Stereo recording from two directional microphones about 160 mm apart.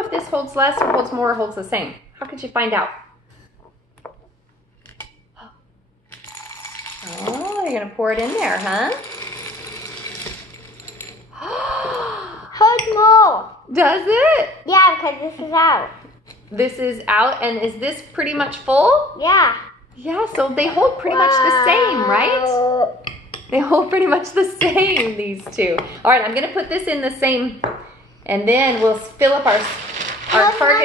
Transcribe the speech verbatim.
if this holds less or holds more or holds the same. How could you find out? Oh, you're gonna pour it in there, huh? Holds more. Does it? Yeah, because this is out. This is out, and is this pretty much full? Yeah. Yeah, so they hold pretty wow. much the same, right? They hold pretty much the same, these two. All right, I'm gonna put this in the same, and then we'll fill up our, our target.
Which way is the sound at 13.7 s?
15° right (ahead or behind).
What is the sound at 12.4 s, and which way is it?
Speech, 20° left (ahead or behind).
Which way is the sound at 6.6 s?
20° left (ahead or behind).